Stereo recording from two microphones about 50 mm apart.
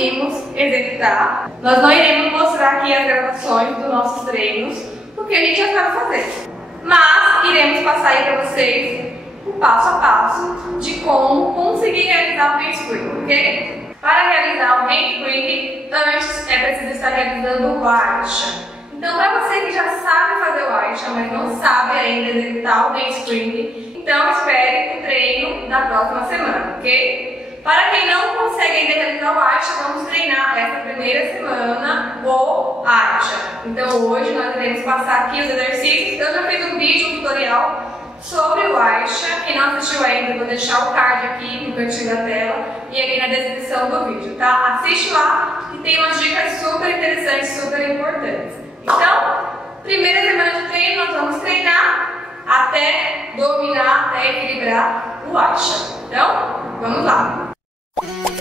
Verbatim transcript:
conseguimos executar. Nós não iremos mostrar aqui as gravações dos nossos treinos, porque a gente já sabe fazer. Mas iremos passar aí para vocês o passo a passo de como conseguir realizar o handspring, ok? Para realizar o handspring, antes é preciso estar realizando o Aicha. Então, para você que já sabe fazer o Aicha, mas não sabe ainda executar o handspring, então espere o treino da próxima semana, ok? Para quem não consegue ainda realizar o Aicha, vamos treinar essa primeira semana o Aicha. Então, hoje nós iremos passar aqui os exercícios. Eu já fiz um vídeo, um tutorial sobre o Aicha. Quem não assistiu ainda, eu vou deixar o card aqui no cantinho da tela e aqui na descrição do vídeo, tá? Assiste lá que tem umas dicas super interessantes, super importantes. Então, primeira semana de treino, nós vamos treinar até dominar, até equilibrar o Aicha. Então, vamos lá!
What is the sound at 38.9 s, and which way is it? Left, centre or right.
A woman's voice, centre.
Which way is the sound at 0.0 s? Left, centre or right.
Centre.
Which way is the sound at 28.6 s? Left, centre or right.
Right.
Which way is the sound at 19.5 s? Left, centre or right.
Centre.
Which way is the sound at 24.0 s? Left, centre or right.
Centre.